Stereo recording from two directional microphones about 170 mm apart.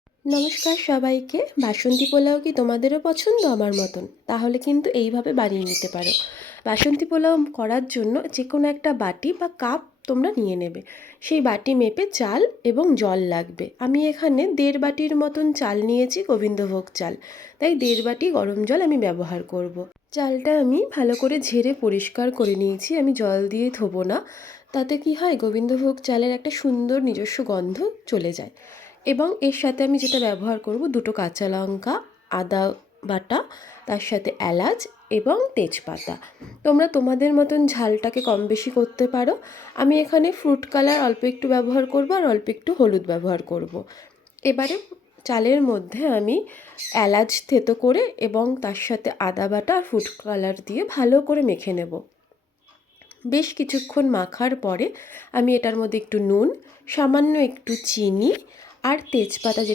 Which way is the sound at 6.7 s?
15° left (ahead or behind).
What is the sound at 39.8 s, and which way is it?
A woman's voice, 20° left (ahead or behind).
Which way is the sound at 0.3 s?
25° left (ahead or behind).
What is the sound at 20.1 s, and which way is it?
Speech, 25° left (ahead or behind).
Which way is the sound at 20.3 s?
10° left (ahead or behind).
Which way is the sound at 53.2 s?
20° left (ahead or behind).